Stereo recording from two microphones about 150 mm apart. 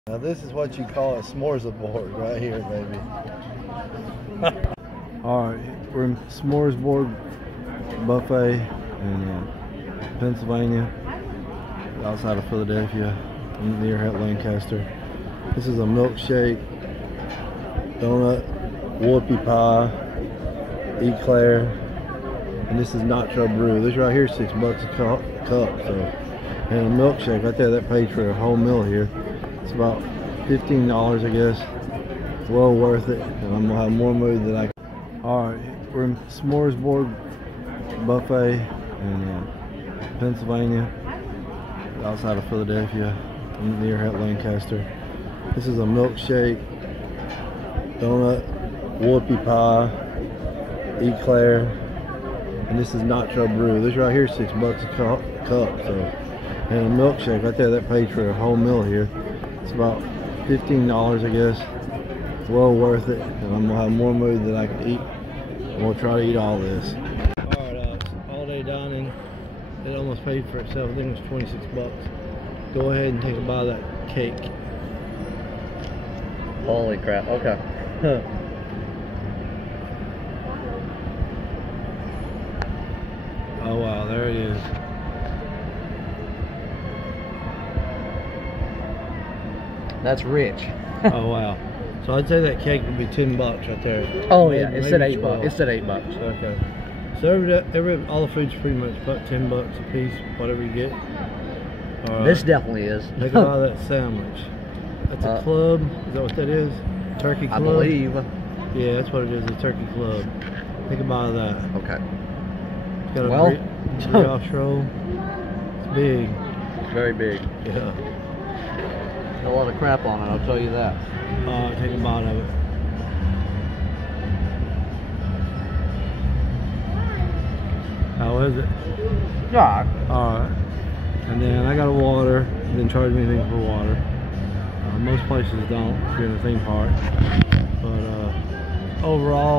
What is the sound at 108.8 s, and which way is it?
Speech, 40° left (ahead or behind).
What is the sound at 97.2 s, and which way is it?
Speech, 35° left (ahead or behind).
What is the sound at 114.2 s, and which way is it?
Speech, 35° left (ahead or behind).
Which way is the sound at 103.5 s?
40° left (ahead or behind).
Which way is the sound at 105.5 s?
35° left (ahead or behind).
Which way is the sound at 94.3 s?
35° right (ahead or behind).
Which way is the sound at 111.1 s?
45° left (ahead or behind).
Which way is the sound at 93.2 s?
40° left (ahead or behind).